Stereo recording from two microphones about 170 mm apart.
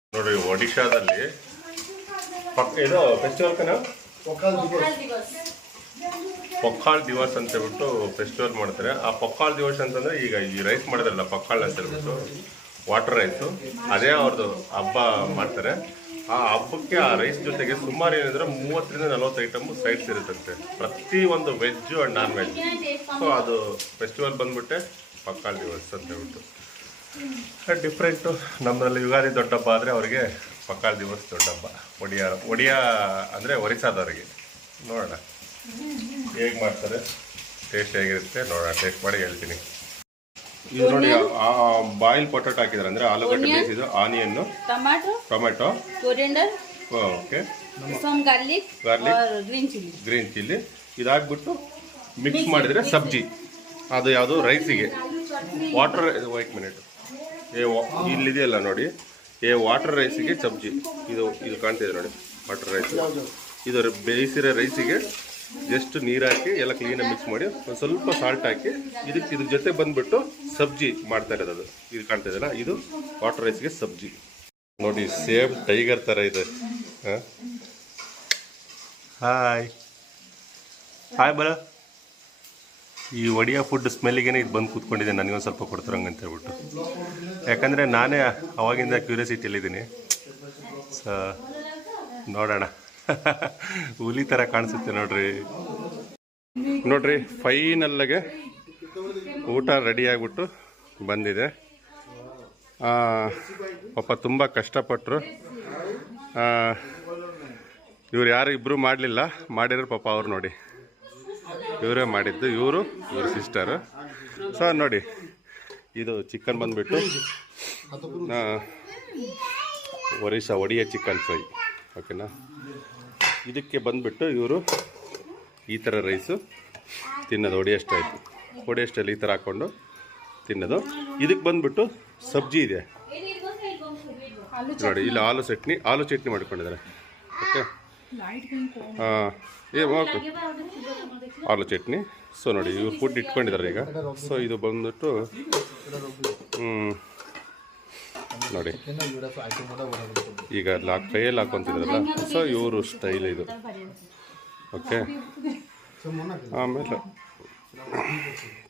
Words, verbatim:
ನೋಡಿ ಒಡಿಶಾದಲ್ಲಿ ಏನೋ ಫೆಸ್ಟಿವಲ್ಕನ ಪೊಕ್ಕಾಳ್ ದಿವಸ್ ಅಂತ ಹೇಳ್ಬಿಟ್ಟು ಫೆಸ್ಟಿವಲ್ ಮಾಡ್ತಾರೆ. ಆ ಪೊಕ್ಕಾಳ್ ದಿವಸ್ ಅಂತಂದರೆ ಈಗ ಈ ರೈಸ್ ಮಾಡಿದ್ರಲ್ಲ ಪೊಕ್ಕಾಳ್ ಅಂತ ಹೇಳ್ಬಿಟ್ಟು ವಾಟರ್ ರೈಸು, ಅದೇ ಅವ್ರದ್ದು ಹಬ್ಬ ಮಾಡ್ತಾರೆ. ಆ ಹಬ್ಬಕ್ಕೆ ಆ ರೈಸ್ ಜೊತೆಗೆ ಸುಮಾರು ಏನಿದ್ರೆ ಮೂವತ್ತರಿಂದ ನಲ್ವತ್ತು ಐಟಮು ಸೈಡ್ಸ್ ಇರುತ್ತಂತೆ, ಪ್ರತಿ ಒಂದು veg and non veg. So ಅದು ಫೆಸ್ಟಿವಲ್ ಬಂದ್ಬಿಟ್ಟೆ ಪೊಕ್ಕಾಳ್ ದಿವಸ್ ಅಂತ ಹೇಳ್ಬಿಟ್ಟು ಡಿಫ್ರೆಂಟು. ನಮ್ಮಲ್ಲಿ ಯುಗಾದಿ ದೊಡ್ಡ ಹಬ್ಬ ಆದರೆ ಅವ್ರಿಗೆ ಪೊಕ್ಕಾಳ್ ದಿವಸ್ ದೊಡ್ಡ ಹಬ್ಬ. ಒಡಿಯಾ ಒಡಿಯಾ ಅಂದರೆ ಒರಿಸ್ಸಾದವ್ರಿಗೆ. ನೋಡೋಣ ಹೇಗೆ ಮಾಡ್ತಾರೆ, ಟೇಸ್ಟ್ ಹೇಗಿರುತ್ತೆ ನೋಡೋಣ, ಟೇಸ್ಟ್ ಮಾಡಿ ಹೇಳ್ತೀನಿ. ಇದು ನೋಡಿ ಆ ಬಾಯಿಲ್ ಪೊಟಾಟೊ ಹಾಕಿದ್ದಾರೆ, ಅಂದರೆ ಆಲೂಗಡ್ಡೆ ಬೇಯಿಸಿದ್ದು, onion, tomato tomato coriander, okay, some garlic garlic green chilli green chilli ಇದಾಗ್ಬಿಟ್ಟು mix ಮಾಡಿದರೆ ಸಬ್ಜಿ. ಅದು ಯಾವುದು ರೈಸಿಗೆ ವಾಟರ್ ವೈಟ್ ಮಿನಿಟ್ ಏ ಇಲ್ಲಿದೆಯಲ್ಲ ನೋಡಿ, ಏ ವಾಟರ್ ರೈಸಿಗೆ ಸಬ್ಜಿ. ಇದು ಇದು ಕಾಣ್ತಿದೆ ನೋಡಿ ವಾಟರ್ ರೈಸ್. ಇದು ಬೇಯಿಸಿರೋ ರೈಸಿಗೆ ಜಸ್ಟ್ ನೀರು ಹಾಕಿ ಎಲ್ಲ ಕ್ಲೀನಾಗಿ ಮಿಕ್ಸ್ ಮಾಡಿ ಒಂದು ಸ್ವಲ್ಪ ಸಾಲ್ಟ್ ಹಾಕಿ ಇದಕ್ಕೆ ಇದ್ರ ಜೊತೆ ಬಂದುಬಿಟ್ಟು ಸಬ್ಜಿ ಮಾಡ್ತಾ ಇರೋದು. ಅದು ಇದು ಕಾಣ್ತಾ ಇದೆಯಲ್ಲ, ಇದು ವಾಟರ್ ರೈಸ್ಗೆ ಸಬ್ಜಿ. ನೋಡಿ ಸೇಮ್ ಟೈಗರ್ ಥರ ಇದೆ. ಹಾಂ ಹಾಯ್ ಹಾಯ್ ಬರ. ಈ ಒಡಿಯಾ ಫುಡ್ ಸ್ಮೆಲ್ಲಿಗೆ ಇದು ಬಂದು ಕೂತ್ಕೊಂಡಿದೆ, ನನಗೊಂದು ಸ್ವಲ್ಪ ಕೊಡ್ತಾರಂಗೆ ಅಂತ ಹೇಳ್ಬಿಟ್ಟು. ಯಾಕಂದರೆ ನಾನೇ ಅವಾಗಿಂದ ಕ್ಯೂರಿಯಾಸಿಟಿಯಲ್ಲಿದ್ದೀನಿ. ಸೊ ನೋಡೋಣ. ಹುಲಿ ಥರ ಕಾಣಿಸುತ್ತೆ ನೋಡ್ರಿ. ನೋಡ್ರಿ ಫೈನಲ್ಲಾಗೆ ಊಟ ರೆಡಿ ಆಗಿಬಿಟ್ಟು ಬಂದಿದೆ. ಪಾಪ ತುಂಬ ಕಷ್ಟಪಟ್ಟರು. ಇವ್ರು ಯಾರು ಇಬ್ಬರು ಮಾಡಲಿಲ್ಲ, ಮಾಡಿರೋ ಪಾಪ ಅವ್ರು ನೋಡಿ ಇವರೇ ಮಾಡಿದ್ದು, ಇವರು ಇವ್ರ ಸಿಸ್ಟರು. ಸೊ ನೋಡಿ ಇದು ಚಿಕನ್ ಬಂದುಬಿಟ್ಟು ಒರಿಸ್ಸಾ ಒಡಿಯಾ ಚಿಕನ್ ಫ್ರೈ, ಓಕೆನಾ. ಇದಕ್ಕೆ ಬಂದುಬಿಟ್ಟು ಇವರು ಈ ಥರ ರೈಸು ತಿನ್ನೋದು, ಒಡಿಯಾ ಸ್ಟೈಲ್. ಒಡಿಯಾ ಸ್ಟೈಲ್ ಈ ಥರ ಹಾಕ್ಕೊಂಡು ತಿನ್ನೋದು. ಇದಕ್ಕೆ ಬಂದುಬಿಟ್ಟು ಸಬ್ಜಿ ಇದೆ ನೋಡಿ, ಇಲ್ಲಿ ಆಲೂ ಚಟ್ನಿ ಆಲೂ ಚಟ್ನಿ ಮಾಡ್ಕೊಂಡಿದ್ದಾರೆ. ಓಕೆ ಹಾಂ ಏ ಓಕೆ ಆಲೂ ಚಟ್ನಿ. ಸೊ ನೋಡಿ ಇವ್ರು ಫುಡ್ ಇಟ್ಕೊಂಡಿದ್ದಾರೆ ಈಗ. ಸೊ ಇದು ಬಂದ್ಬಿಟ್ಟು ನೋಡಿ ಈಗ ಲಾ ಕೈಯಲ್ಲಿ ಹಾಕೊತಿದ್ರಲ್ಲ, ಸೊ ಇವರು ಸ್ಟೈಲ್ ಇದು. ಓಕೆ ಆಮೇಲೆ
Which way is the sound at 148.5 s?
Centre (ahead or behind).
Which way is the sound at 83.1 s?
Centre (ahead or behind).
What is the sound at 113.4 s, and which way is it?
Speech, 5° left (ahead or behind).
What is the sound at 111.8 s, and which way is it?
A man's voice, 5° left (ahead or behind).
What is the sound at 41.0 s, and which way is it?
Speech, 15° right (ahead or behind).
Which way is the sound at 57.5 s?
5° left (ahead or behind).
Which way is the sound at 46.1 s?
25° right (ahead or behind).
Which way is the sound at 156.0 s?
5° left (ahead or behind).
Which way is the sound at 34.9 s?
Centre (ahead or behind).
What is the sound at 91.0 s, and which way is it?
Speech, centre (ahead or behind).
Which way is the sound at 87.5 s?
Centre (ahead or behind).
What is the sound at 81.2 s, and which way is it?
A man's voice, centre (ahead or behind).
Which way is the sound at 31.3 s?
5° right (ahead or behind).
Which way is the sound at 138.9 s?
5° left (ahead or behind).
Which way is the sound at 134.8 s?
5° left (ahead or behind).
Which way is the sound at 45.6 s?
10° right (ahead or behind).